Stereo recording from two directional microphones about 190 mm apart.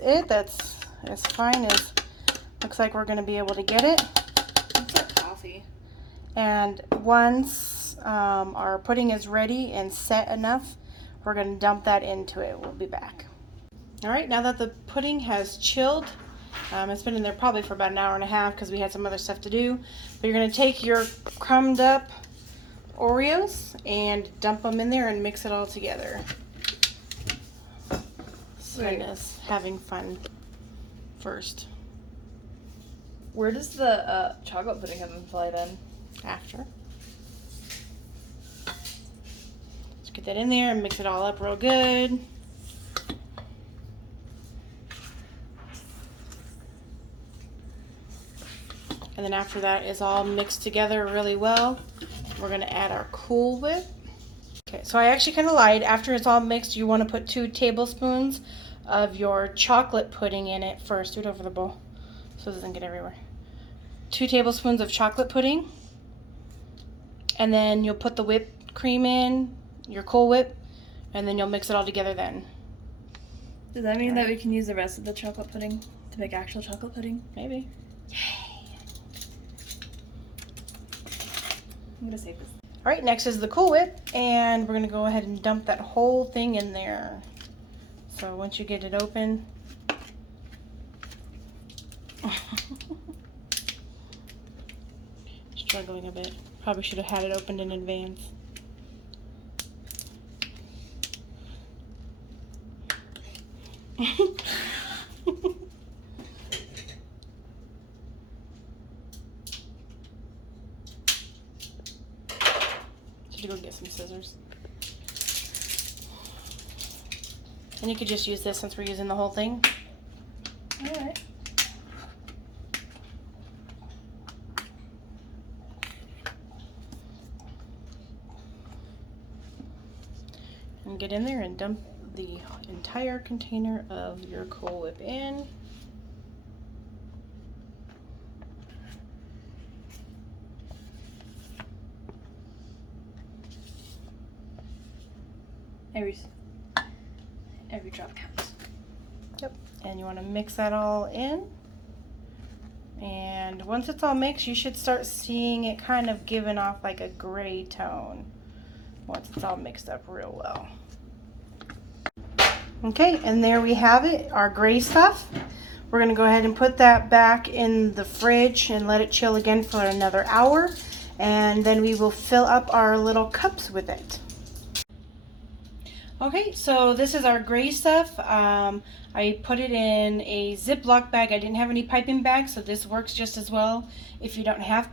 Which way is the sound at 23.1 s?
15° right (ahead or behind).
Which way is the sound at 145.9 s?
10° right (ahead or behind).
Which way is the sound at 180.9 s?
25° right (ahead or behind).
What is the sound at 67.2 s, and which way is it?
A woman's voice, 25° right (ahead or behind).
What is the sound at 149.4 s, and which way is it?
A woman's voice, 15° right (ahead or behind).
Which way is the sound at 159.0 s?
15° right (ahead or behind).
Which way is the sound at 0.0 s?
20° right (ahead or behind).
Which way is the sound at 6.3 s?
25° right (ahead or behind).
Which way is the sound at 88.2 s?
25° right (ahead or behind).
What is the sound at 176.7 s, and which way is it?
A woman's voice, 25° right (ahead or behind).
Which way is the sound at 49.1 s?
25° right (ahead or behind).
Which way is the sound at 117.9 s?
30° right (ahead or behind).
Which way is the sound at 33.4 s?
30° right (ahead or behind).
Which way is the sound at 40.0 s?
25° right (ahead or behind).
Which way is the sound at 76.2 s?
45° right (ahead or behind).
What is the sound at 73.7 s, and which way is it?
A woman's voice, 40° right (ahead or behind).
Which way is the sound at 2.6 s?
20° right (ahead or behind).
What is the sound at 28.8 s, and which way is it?
Speech, 20° right (ahead or behind).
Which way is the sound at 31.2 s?
25° right (ahead or behind).